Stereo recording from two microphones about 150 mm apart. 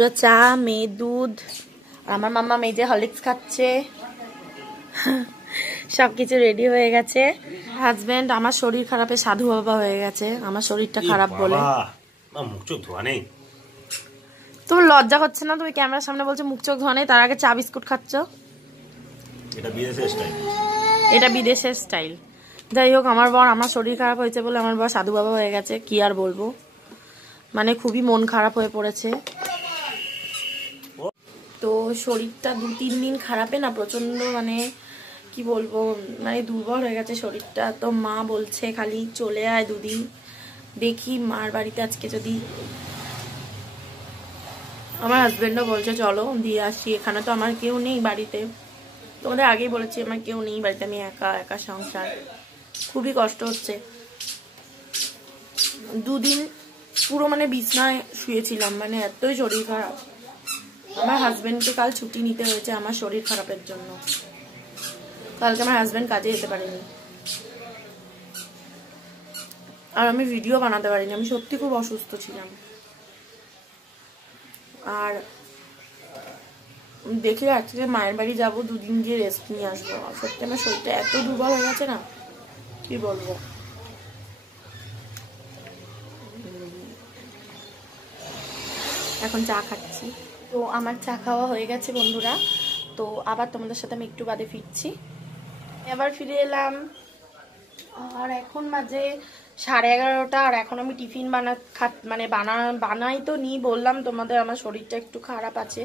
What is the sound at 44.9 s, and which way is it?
Speech, 10° right (ahead or behind).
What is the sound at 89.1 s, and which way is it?
A woman's voice, 15° right (ahead or behind).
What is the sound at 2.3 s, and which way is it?
A woman's voice, 5° right (ahead or behind).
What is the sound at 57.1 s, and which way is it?
Speech, 20° right (ahead or behind).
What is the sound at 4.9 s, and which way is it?
A woman's voice, 15° right (ahead or behind).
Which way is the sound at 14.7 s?
20° right (ahead or behind).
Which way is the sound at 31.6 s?
15° right (ahead or behind).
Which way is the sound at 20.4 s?
40° left (ahead or behind).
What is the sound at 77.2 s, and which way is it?
A child's voice, 20° right (ahead or behind).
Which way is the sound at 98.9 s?
10° right (ahead or behind).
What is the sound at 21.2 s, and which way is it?
Speech, 10° right (ahead or behind).